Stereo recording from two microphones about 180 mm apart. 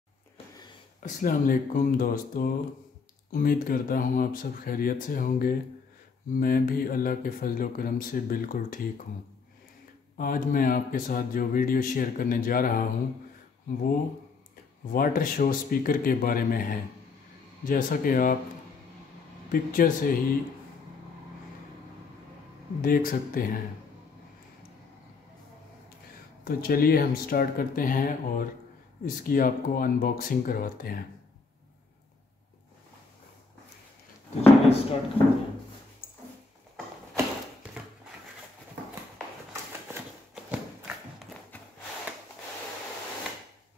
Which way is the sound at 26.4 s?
55° left (ahead or behind).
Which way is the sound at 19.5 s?
50° left (ahead or behind).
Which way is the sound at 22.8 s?
50° left (ahead or behind).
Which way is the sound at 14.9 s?
50° left (ahead or behind).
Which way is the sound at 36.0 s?
55° left (ahead or behind).